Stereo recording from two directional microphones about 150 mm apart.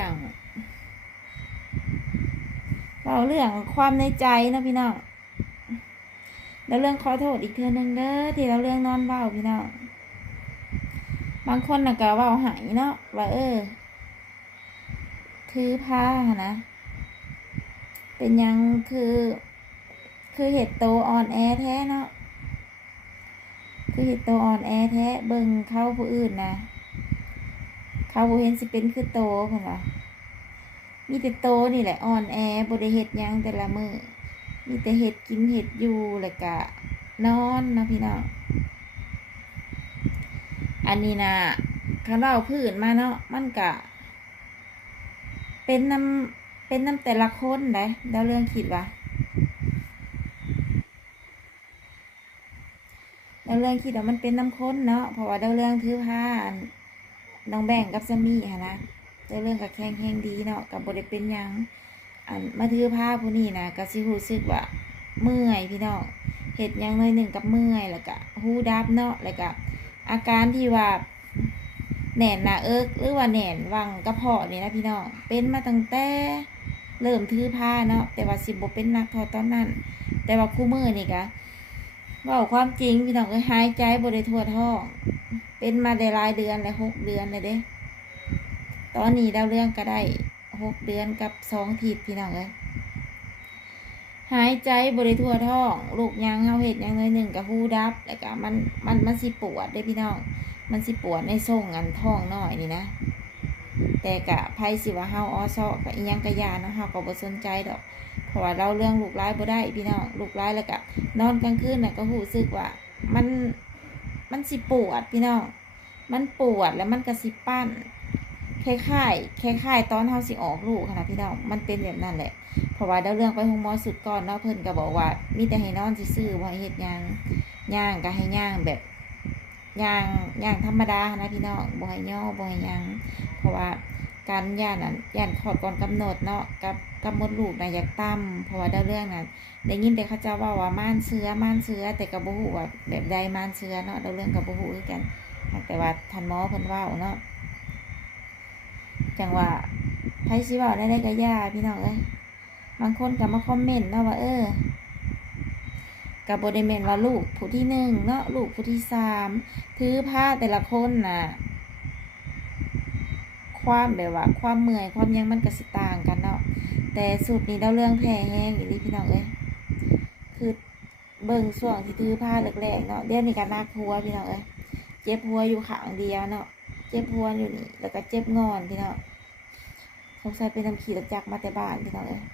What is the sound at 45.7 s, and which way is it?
A woman's voice, 20° right (ahead or behind).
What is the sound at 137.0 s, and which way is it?
A woman's voice, 25° right (ahead or behind).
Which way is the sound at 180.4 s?
25° right (ahead or behind).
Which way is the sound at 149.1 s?
20° right (ahead or behind).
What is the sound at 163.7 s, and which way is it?
Speech, 20° right (ahead or behind).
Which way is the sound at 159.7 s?
25° right (ahead or behind).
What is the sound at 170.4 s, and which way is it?
Speech, 20° right (ahead or behind).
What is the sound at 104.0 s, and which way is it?
Speech, 25° right (ahead or behind).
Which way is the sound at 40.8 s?
25° right (ahead or behind).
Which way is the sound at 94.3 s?
25° right (ahead or behind).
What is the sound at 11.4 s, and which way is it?
A woman's voice, 15° right (ahead or behind).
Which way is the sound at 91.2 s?
25° right (ahead or behind).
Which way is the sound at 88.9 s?
25° right (ahead or behind).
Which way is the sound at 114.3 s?
25° right (ahead or behind).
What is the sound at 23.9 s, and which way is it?
A woman's voice, 20° right (ahead or behind).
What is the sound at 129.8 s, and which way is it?
A woman's voice, 20° right (ahead or behind).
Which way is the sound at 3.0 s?
15° right (ahead or behind).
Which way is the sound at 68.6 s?
20° right (ahead or behind).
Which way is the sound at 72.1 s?
20° right (ahead or behind).